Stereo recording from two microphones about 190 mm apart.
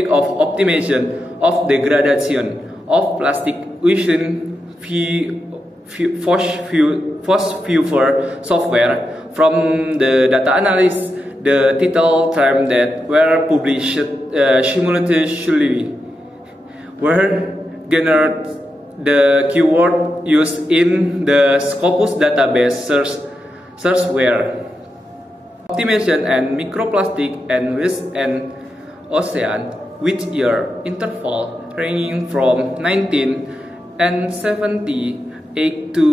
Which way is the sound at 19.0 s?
10° right (ahead or behind).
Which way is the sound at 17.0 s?
5° right (ahead or behind).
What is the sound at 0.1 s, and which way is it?
A man's voice, 5° right (ahead or behind).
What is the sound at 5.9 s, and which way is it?
Mantra, 5° right (ahead or behind).